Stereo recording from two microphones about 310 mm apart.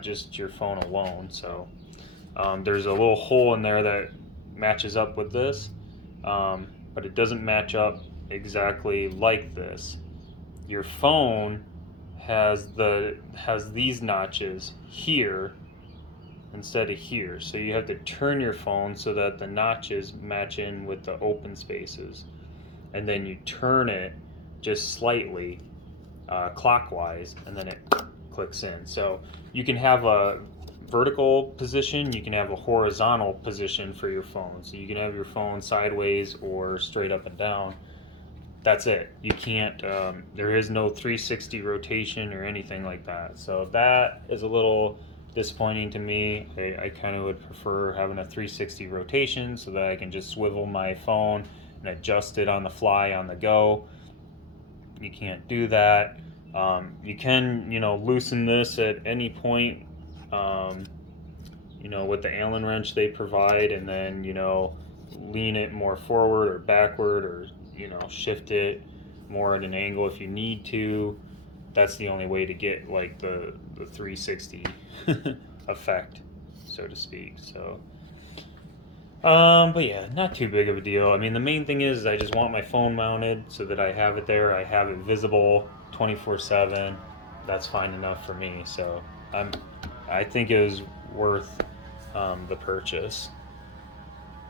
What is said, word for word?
just your phone alone. So um, there's a little hole in there that matches up with this, um, but it doesn't match up exactly like this. Your phone has the has these notches here instead of here, so you have to turn your phone so that the notches match in with the open spaces, and then you turn it just slightly uh, clockwise, and then it clicks in. So you can have a vertical position, you can have a horizontal position for your phone, so you can have your phone sideways or straight up and down. That's it. You can't um, there is no three sixty rotation or anything like that, so that is a little disappointing to me. I, I kind of would prefer having a three sixty rotation so that I can just swivel my phone and adjust it on the fly on the go. You can't do that. Um, you can, you know, loosen this at any point, um, you know, with the Allen wrench they provide, and then, you know, lean it more forward or backward, or, you know, shift it more at an angle if you need to. That's the only way to get like the, the three sixty effect, so to speak. So, um, but yeah, not too big of a deal. I mean, the main thing is I just want my phone mounted so that I have it there. I have it visible twenty-four seven. That's fine enough for me. So I'm, I think it was worth um, the purchase.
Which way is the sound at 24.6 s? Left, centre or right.
Centre.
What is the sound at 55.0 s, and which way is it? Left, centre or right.
Speech, centre.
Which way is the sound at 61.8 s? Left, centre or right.
Centre.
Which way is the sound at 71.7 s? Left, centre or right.
Centre.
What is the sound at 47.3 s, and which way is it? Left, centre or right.
Speech, centre.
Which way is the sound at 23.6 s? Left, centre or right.
Centre.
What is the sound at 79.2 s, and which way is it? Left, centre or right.
Speech, centre.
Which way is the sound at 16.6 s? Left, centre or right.
Centre.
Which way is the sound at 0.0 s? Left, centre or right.
Centre.